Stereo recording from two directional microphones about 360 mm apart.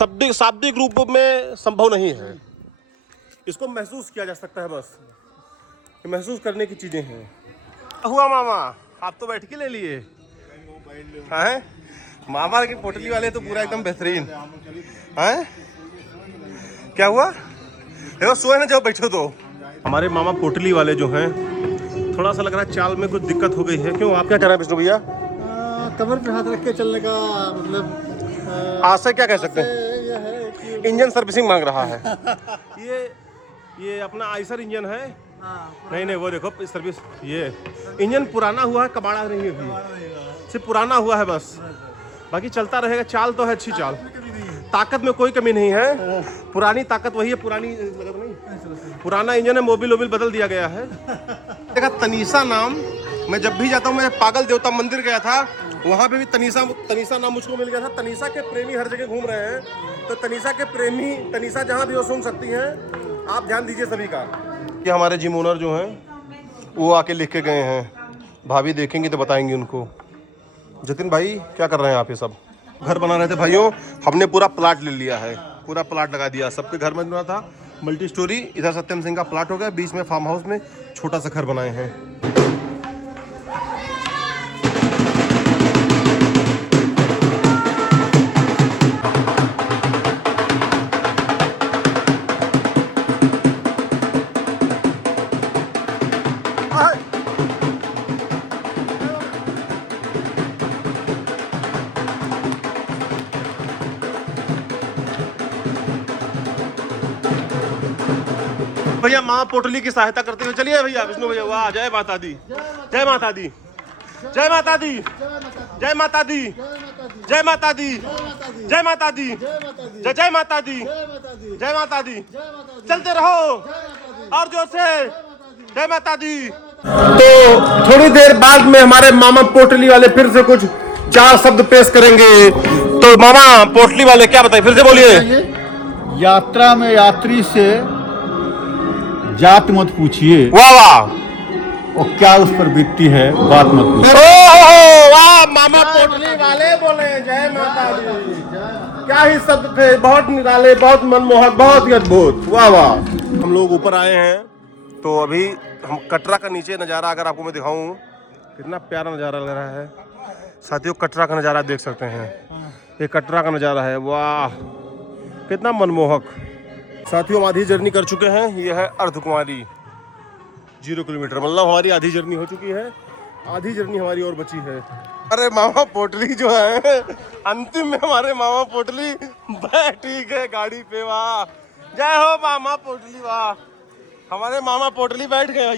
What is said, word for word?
शाब्दिक शाब्दिक रूप में संभव नहीं है। इसको महसूस किया जा सकता है, बस महसूस करने की चीजें हैं। हुआ मामा, आप तो बैठ के ले लिए हैं। मामा के पोटली वाले तो पूरा एकदम बेहतरीन हैं। क्या हुआ? देखो सोए ना जब बैठो तो। हमारे मामा पोटली वाले जो हैं, थोड़ा सा लग रहा है चाल में कुछ दिक्कत हो गई है। क्यों, आप क्या कह रहे हैं विष्णु भैया? कमर पे हाथ रख के चलने का मतलब आज से क्या कह सकते हैं, इंजन सर्विसिंग मांग रहा है। ये ये अपना आइसर इंजन है। नहीं नहीं वो देखो सर्विस, ये इंजन पुराना हुआ है, कबाड़ा नहीं है अभी, सिर्फ पुराना हुआ है बस, बाकी चलता रहेगा। चाल तो है अच्छी चाल, ताकत में कोई कमी नहीं है, पुरानी ताकत वही है, पुरानी नहीं, पुराना इंजन है, मोबिल वोबिल बदल दिया गया है। देखा तनीषा नाम, मैं जब भी जाता हूँ, मैं पागल देवता मंदिर गया था, वहाँ पे भी तनीषा तनीषा नाम मुझको मिल गया था। तनीषा के प्रेमी हर जगह घूम रहे हैं, तो तनीषा के प्रेमी, तनीषा जहाँ भी हो सुन सकती हैं, आप ध्यान दीजिए सभी का। कि हमारे जिम ओनर जो हैं वो आके लिख के गए हैं, भाभी देखेंगी तो बताएंगी उनको। जतिन भाई क्या कर रहे हैं आप? ये सब घर बना रहे थे भाइयों, हमने पूरा प्लाट ले लिया है, पूरा प्लाट लगा दिया। सबके घर बन रहा था मल्टी स्टोरी, इधर सत्यम सिंह का प्लाट हो गया, बीच में फार्म हाउस में छोटा सा घर बनाए हैं। भैया माँ पोटली की सहायता करते हुए चलिए भैया। विष्णु भैया वाह, जय माता दी, जय माता दी, जय माता दी, जय माता दी, जय माता दी, जय माता दी, जय जय माता दी, जय माता दी। चलते रहो और जोर से, जय माता दी। तो थोड़ी देर बाद में हमारे मामा पोटली वाले फिर से कुछ चार शब्द पेश करेंगे। तो मामा पोटली वाले क्या बताइए, फिर से बोलिए। यात्रा में यात्री से जात मत पूछिए, वाह वाह, और क्या उस पर बीतती है बात मत पूछिए। वाह, मामा पोटली वाले बोले जय माता दी। क्या ही शब्द थे, बहुत निराले, बहुत मनमोहक, बहुत ही अद्भुत, वाह वाह। हम लोग ऊपर आए हैं, तो अभी हम कटरा का नीचे नज़ारा अगर आपको मैं दिखाऊं, कितना प्यारा नज़ारा लग रहा है साथियों। कटरा का नज़ारा देख सकते हैं, ये कटरा का नज़ारा है, वाह कितना मनमोहक। साथियों हम आधी जर्नी कर चुके हैं, ये है अर्धकुमारी, जीरो किलोमीटर, मतलब हमारी आधी जर्नी हो चुकी है, आधी जर्नी हमारी और बची है। अरे मामा पोटली जो है अंतिम में हमारे मामा पोटली बैठी गए गाड़ी पे, वाह जय हो मामा पोटली, वाह हमारे मामा पोटली बैठ गए।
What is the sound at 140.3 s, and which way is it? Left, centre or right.
A man's voice, centre.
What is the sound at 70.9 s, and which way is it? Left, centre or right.
A man's voice, centre.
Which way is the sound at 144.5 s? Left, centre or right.
Centre.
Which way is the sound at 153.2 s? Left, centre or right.
Centre.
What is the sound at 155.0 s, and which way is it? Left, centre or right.
A man's voice, centre.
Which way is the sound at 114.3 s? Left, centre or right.
Centre.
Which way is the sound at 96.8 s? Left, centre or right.
Centre.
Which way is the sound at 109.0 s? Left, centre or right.
Centre.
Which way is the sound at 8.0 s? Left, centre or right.
Centre.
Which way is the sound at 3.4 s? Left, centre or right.
Centre.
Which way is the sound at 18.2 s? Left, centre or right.
Centre.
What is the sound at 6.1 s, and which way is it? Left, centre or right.
Speech, centre.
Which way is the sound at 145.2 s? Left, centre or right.
Left.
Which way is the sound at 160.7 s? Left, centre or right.
Centre.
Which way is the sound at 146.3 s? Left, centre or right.
Centre.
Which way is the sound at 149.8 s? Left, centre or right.
Centre.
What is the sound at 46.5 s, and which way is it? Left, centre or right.
A man's voice, centre.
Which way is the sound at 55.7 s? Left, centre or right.
Right.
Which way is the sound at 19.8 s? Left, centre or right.
Centre.